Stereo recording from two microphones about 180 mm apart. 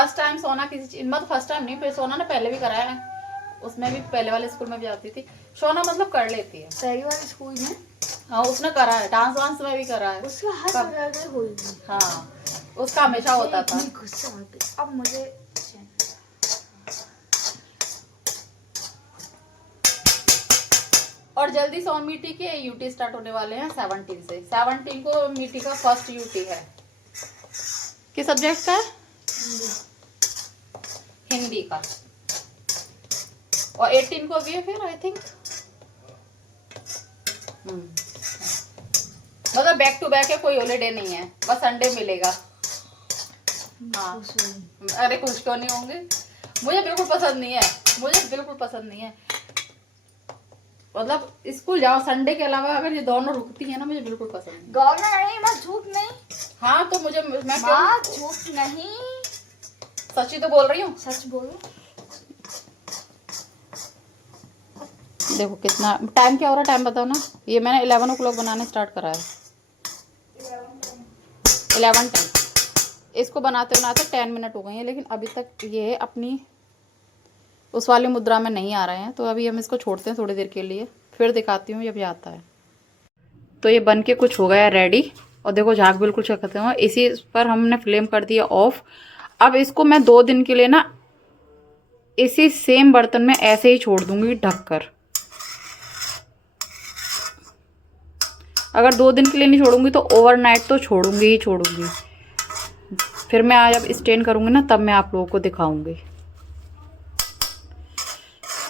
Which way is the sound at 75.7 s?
5° right (ahead or behind).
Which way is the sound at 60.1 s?
15° right (ahead or behind).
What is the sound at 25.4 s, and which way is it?
A woman's voice, 15° right (ahead or behind).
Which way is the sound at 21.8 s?
10° right (ahead or behind).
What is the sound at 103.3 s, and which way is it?
A woman's voice, 5° right (ahead or behind).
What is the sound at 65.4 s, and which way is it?
A woman's voice, centre (ahead or behind).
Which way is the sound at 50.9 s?
10° right (ahead or behind).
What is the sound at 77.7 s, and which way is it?
A woman's voice, centre (ahead or behind).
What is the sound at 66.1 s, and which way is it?
Speech, 15° right (ahead or behind).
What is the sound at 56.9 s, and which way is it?
A woman's voice, 15° right (ahead or behind).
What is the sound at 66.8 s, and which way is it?
A woman's voice, centre (ahead or behind).